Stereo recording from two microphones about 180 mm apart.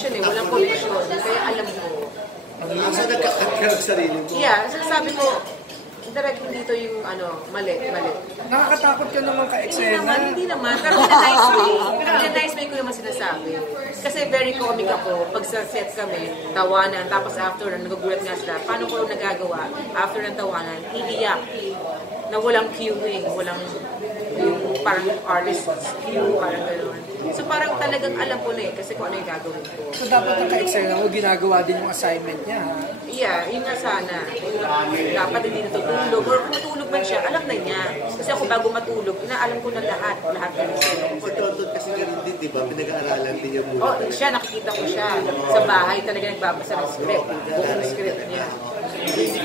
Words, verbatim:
Walang connection. Kaya alam ko. Asa nagkakakat ka sarili mo? Yeah, sabi ko, direct dito yung ano, mali, mali. Nakakatakot ka naman ka-eksena? Hindi naman, hindi naman. Pero in a nice way. In a nice way ko naman sinasabi. Kasi very comic ako. Pag sa set kami, tawanan. Tapos after, nagugulat nga sila. Paano ko nagagawa? After ng tawanan, iiyak. Na walang cueing, walang yung parang artist cue, parang gano'n. So parang talagang alam ko na eh, kasi kung ano yung gagawin ko. So dapat naka-eksena mo, ginagawa din yung assignment niya, ha? Yeah, yun nga sana. Dapat hindi natutulog. Or kung matulog man siya, alam na niya. Kasi ako bago matulog, inaalam ko na lahat. Lahat ng sila. Si Tonton kasi gano'n din, di ba? Pinag-aaralan din yung mula. Oh, siya, nakikita ko siya. Sa bahay talaga nagbabasa ng script. Buong script niya.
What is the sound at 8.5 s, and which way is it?
A woman's voice, 45° right (ahead or behind).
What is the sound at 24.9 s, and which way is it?
A woman's voice, 5° left (ahead or behind).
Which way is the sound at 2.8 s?
50° left (ahead or behind).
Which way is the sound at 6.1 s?
5° left (ahead or behind).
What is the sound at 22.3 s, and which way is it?
A woman's voice, 5° left (ahead or behind).